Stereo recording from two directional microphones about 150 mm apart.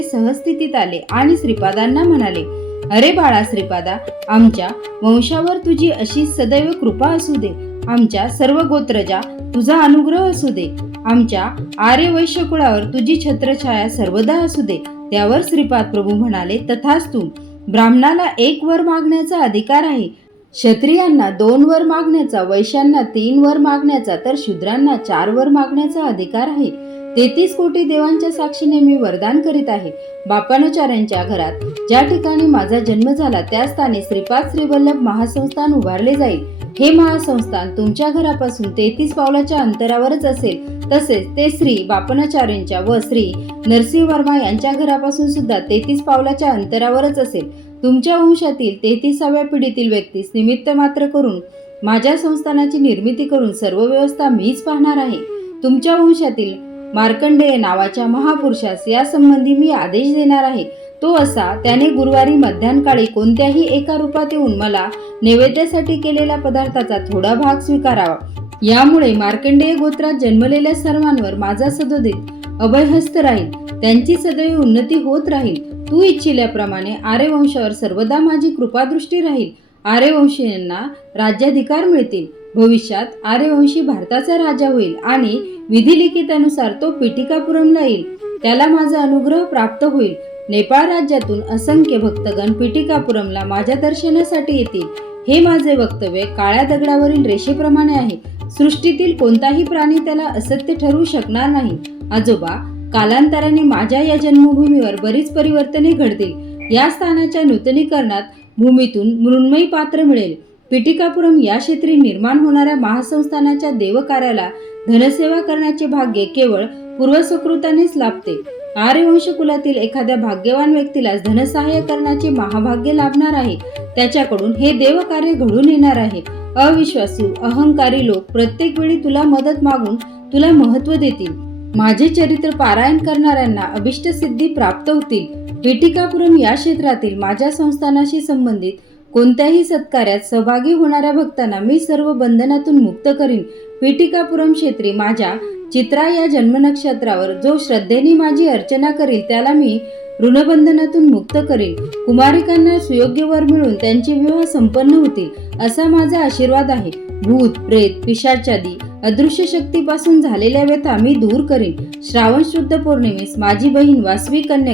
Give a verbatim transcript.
सहस्थितीत आले आणि श्रीपादांना म्हणाले, अरे बाळा श्रीपादा, आमच्या वंशावर तुझी अशी सदैव कृपा असू दे. आमच्या सर्व गोत्रजा तुझा अनुग्रह असू दे. आमच्या आर्य वैश्य कुळावर तुझी छत्रछाया सर्वदा असू दे. त्यावर श्रीपाद प्रभू म्हणाले, तथास्तु. ब्राह्मणाला एक वर मागण्याचा अधिकार आहे, क्षत्रियांना दोन वर मागण्याचा, वैश्यांना तीन वर मागण्याचा, तर शूद्रांना चार वर मागण्याचा अधिकार आहे. तेहतीस कोटी देवांच्या साक्षीने मी वरदान करीत आहे. बापानुचार्यांच्या घरात ज्या ठिकाणी माझा जन्म झाला त्या स्थानी श्रीपाद श्रीवल्लभ महासंस्थान उभारले जाईल. हे महासंस्थान तुमच्या घरापासून तेहतीस पावलाच्या अंतरावरच असेल. तसेच ते श्री बापनाचार्यांच्या व श्री नरसिंहवर्मा यांच्या घरापासून सुद्धा तेहतीस पावलाच्या अंतरावरच असेल. तुमच्या वंशातील तेहतीसाव्या पिढीतील व्यक्तीस निमित्त मात्र करून माझ्या संस्थानाची निर्मिती करून सर्व व्यवस्था मीच पाहणार आहे. तुमच्या वंशातील मार्कंडेय नावाच्या महापुरुषास या संबंधी मी आदेश देणार आहे. तो असा, त्याने गुरुवारी मध्यान्हकाळी कोणत्याही एका रूपात येऊन मला नैवेद्यासाठी केलेल्या पदार्थाचा थोडा भाग स्वीकारावा. यामुळे मार्कंडेय गोत्रात जन्मलेल्या सर्वांवर माझा सदोदित अभयहस्त राहील. त्यांची सदैव उन्नती होत राहील. तू इच्छिल्याप्रमाणे आर्यवंशावर सर्वदा माझी कृपादृष्टी राहील. आर्यवंशीयांना राज्याधिकार मिळतील. भविष्यात आर्यवंशी भारताचा राजा होईल आणि विधिलिखितानुसार तो पिटिकापुरमला येईल. त्याला माझा अनुग्रह प्राप्त होईल. नेपाळ राज्यातून असंख्य भक्तगण पिटिकापुरमला माझ्या दर्शनासाठी येतील. हे माझे वक्तव्य काळ्या दगडावरील रेषेप्रमाणे आहे. सृष्टीतील कोणताही प्राणी त्याला असत्य ठरवू शकणार नाही. आजोबा, कालांतराने माझ्या या जन्मभूमीवर बरीच परिवर्तने घडतील. या स्थानाच्या नूतनीकरणात भूमीतून मृण्मयी पात्र मिळेल. पिटिकापुरम या क्षेत्री निर्माण होणाऱ्या महासंस्थानाच्या देवकार्याला धनसेवा करण्याचे भाग्य केवळ पूर्वसुकृतानेच लाभते. आर्यवंश कुलातील एखाद्या भाग्यवान व्यक्तीलाच धनसहाय्य करण्याचे महाभाग्य लाभणार आहे. त्याच्याकडून हे देवकार्य घडून येणार आहे. अविश्वासू अहंकारी लोक प्रत्येक वेळी तुला मदत मागून तुला महत्व देतील. माझे चरित्र पारायण करणाऱ्यांना अभिष्ट सिद्धी प्राप्त होतील. पिटिकापुरम या क्षेत्रातील माझ्या संस्थानाशी संबंधित कोणत्याही सत्कार्यात सहभागी होणाऱ्या भक्तांना मी सर्व बंधनातून मुक्त करीन. पिटिकापुरम क्षेत्री माझ्या चित्रा या जन्मनक्षत्रावर जो श्रद्धेने माझी अर्चना करील त्याला मी ऋणबंधनातून मुक्त करीन. कुमारिकांना सुयोग्य वर मिळून त्यांचे विवाह संपन्न होतील असा माझा आशीर्वाद आहे. भूत प्रेत पिशाचादी अदृश्य शक्तीपासून झालेल्या व्यथा मी दूर करीन. श्रावण शुद्ध पौर्णिमेस माझी बहीण वासवी कन्या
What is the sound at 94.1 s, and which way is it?
A woman's voice, 35° right (ahead or behind).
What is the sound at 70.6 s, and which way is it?
A woman's voice, 30° right (ahead or behind).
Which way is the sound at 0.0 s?
35° right (ahead or behind).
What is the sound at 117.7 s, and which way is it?
Speech, 35° right (ahead or behind).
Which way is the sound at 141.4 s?
25° right (ahead or behind).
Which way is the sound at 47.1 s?
30° right (ahead or behind).